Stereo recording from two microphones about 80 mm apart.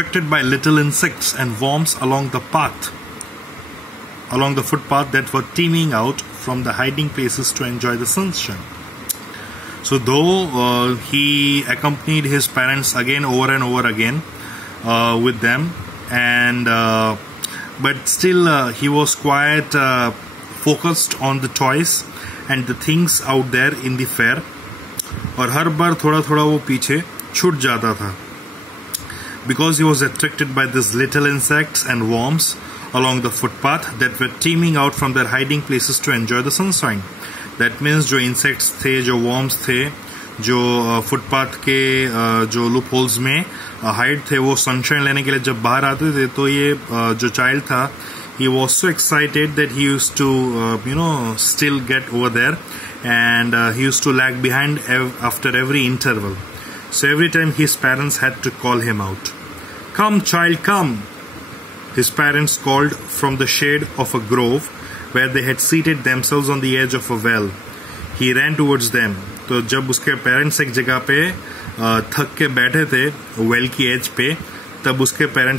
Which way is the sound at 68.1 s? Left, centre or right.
Centre.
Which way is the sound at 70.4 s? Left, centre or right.
Centre.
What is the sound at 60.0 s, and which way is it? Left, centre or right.
Speech, centre.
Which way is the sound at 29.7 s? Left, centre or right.
Centre.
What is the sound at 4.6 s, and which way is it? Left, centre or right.
Speech, centre.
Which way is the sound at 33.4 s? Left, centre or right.
Centre.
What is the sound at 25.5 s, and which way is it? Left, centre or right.
Speech, centre.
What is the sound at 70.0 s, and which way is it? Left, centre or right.
Speech, centre.